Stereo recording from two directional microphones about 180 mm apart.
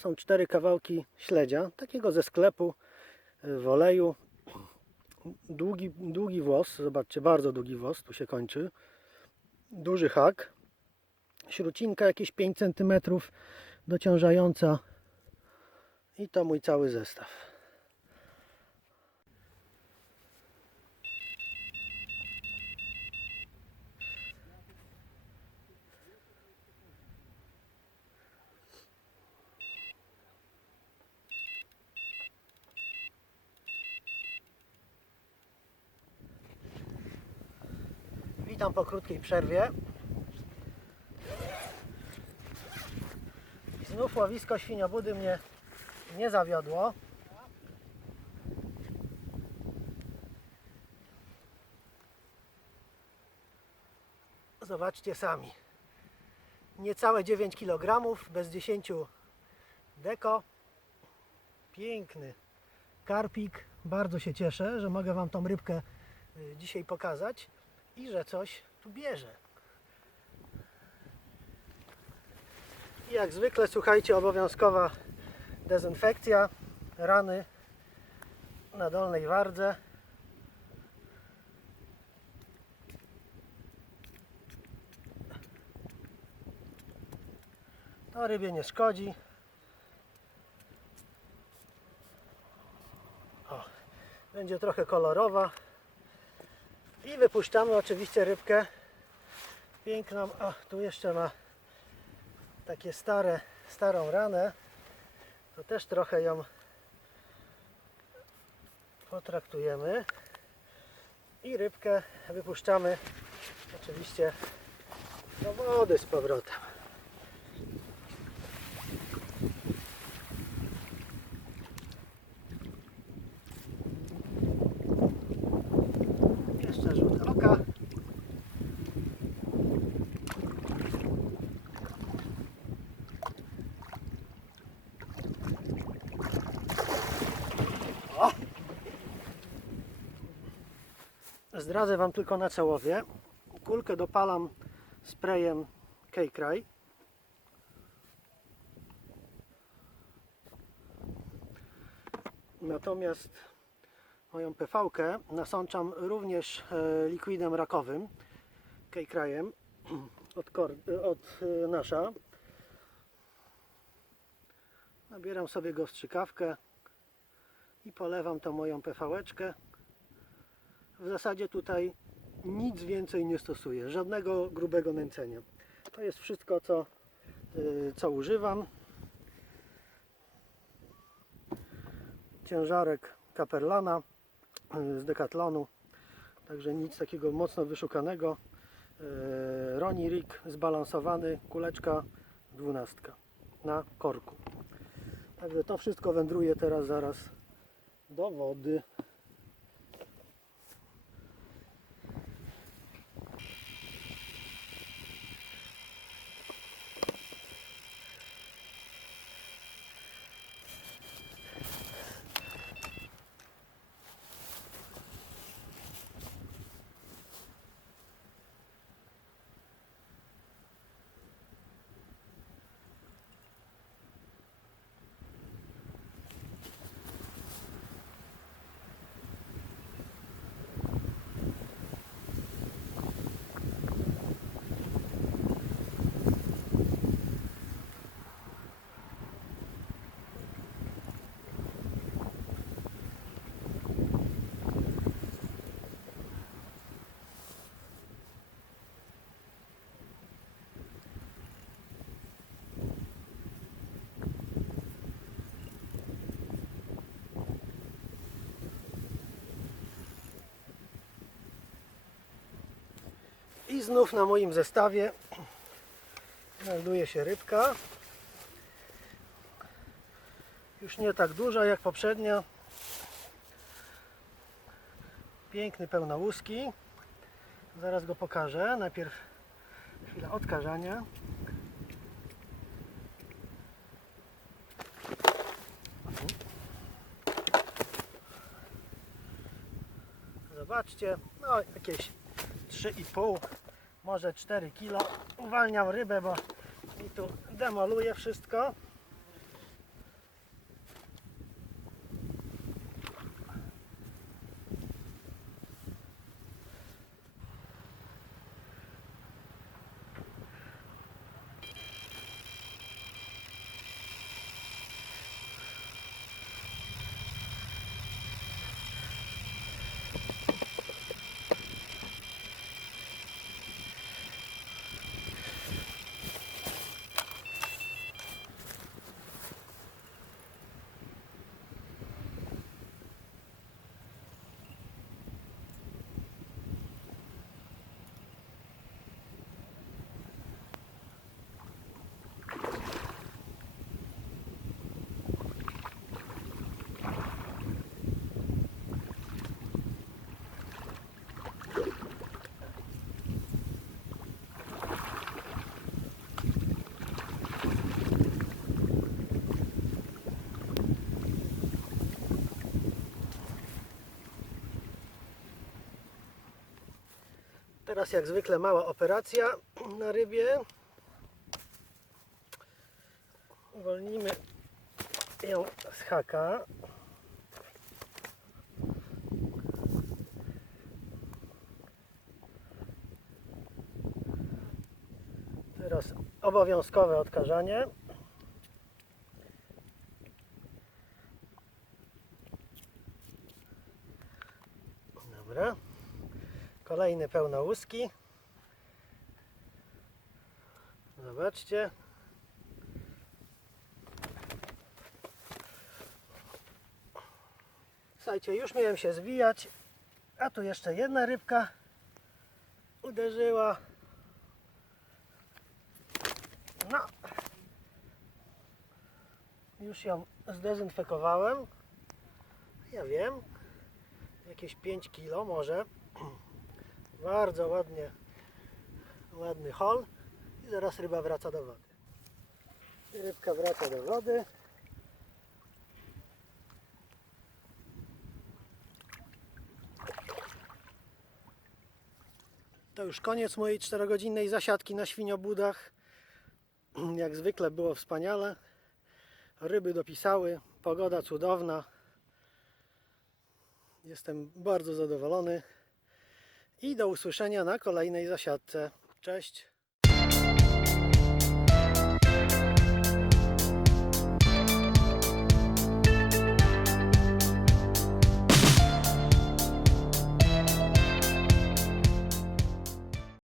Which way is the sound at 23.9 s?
10° left (ahead or behind).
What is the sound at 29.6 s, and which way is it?
Beep, 10° left (ahead or behind).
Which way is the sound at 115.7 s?
5° right (ahead or behind).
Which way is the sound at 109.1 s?
5° left (ahead or behind).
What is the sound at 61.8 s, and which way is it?
Speech, centre (ahead or behind).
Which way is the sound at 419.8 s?
5° right (ahead or behind).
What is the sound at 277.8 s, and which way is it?
Speech, 5° left (ahead or behind).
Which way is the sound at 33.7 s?
10° left (ahead or behind).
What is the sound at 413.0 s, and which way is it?
Speech, centre (ahead or behind).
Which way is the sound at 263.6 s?
Centre (ahead or behind).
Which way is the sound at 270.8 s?
10° left (ahead or behind).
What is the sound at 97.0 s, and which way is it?
Speech, centre (ahead or behind).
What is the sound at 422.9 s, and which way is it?
Speech, centre (ahead or behind).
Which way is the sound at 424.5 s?
Centre (ahead or behind).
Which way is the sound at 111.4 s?
10° left (ahead or behind).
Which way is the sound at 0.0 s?
10° right (ahead or behind).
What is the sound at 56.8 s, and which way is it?
Speech, centre (ahead or behind).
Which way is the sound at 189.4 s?
10° right (ahead or behind).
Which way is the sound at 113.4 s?
Centre (ahead or behind).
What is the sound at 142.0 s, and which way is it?
Speech, 10° left (ahead or behind).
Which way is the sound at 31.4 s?
10° left (ahead or behind).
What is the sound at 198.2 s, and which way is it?
Speech, 25° right (ahead or behind).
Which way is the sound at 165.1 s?
5° left (ahead or behind).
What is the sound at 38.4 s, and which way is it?
Speech, centre (ahead or behind).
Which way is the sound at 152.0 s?
10° right (ahead or behind).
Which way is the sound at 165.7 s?
5° left (ahead or behind).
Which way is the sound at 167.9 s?
5° left (ahead or behind).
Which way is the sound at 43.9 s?
5° left (ahead or behind).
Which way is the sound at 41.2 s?
Centre (ahead or behind).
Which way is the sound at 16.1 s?
5° right (ahead or behind).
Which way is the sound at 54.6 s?
Centre (ahead or behind).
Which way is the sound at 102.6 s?
Centre (ahead or behind).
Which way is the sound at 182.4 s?
15° right (ahead or behind).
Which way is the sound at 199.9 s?
45° right (ahead or behind).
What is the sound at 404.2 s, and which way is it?
Bird, 10° right (ahead or behind).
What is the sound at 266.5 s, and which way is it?
Speech, centre (ahead or behind).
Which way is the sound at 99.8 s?
Centre (ahead or behind).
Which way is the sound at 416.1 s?
5° left (ahead or behind).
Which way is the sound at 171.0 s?
5° left (ahead or behind).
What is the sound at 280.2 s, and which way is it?
Speech, 5° left (ahead or behind).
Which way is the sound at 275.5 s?
5° left (ahead or behind).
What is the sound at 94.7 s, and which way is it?
Speech, 10° left (ahead or behind).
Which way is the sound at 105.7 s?
5° left (ahead or behind).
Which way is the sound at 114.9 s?
Centre (ahead or behind).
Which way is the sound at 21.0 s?
10° left (ahead or behind).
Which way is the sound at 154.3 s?
Centre (ahead or behind).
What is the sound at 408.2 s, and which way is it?
Speech, centre (ahead or behind).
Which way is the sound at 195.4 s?
20° right (ahead or behind).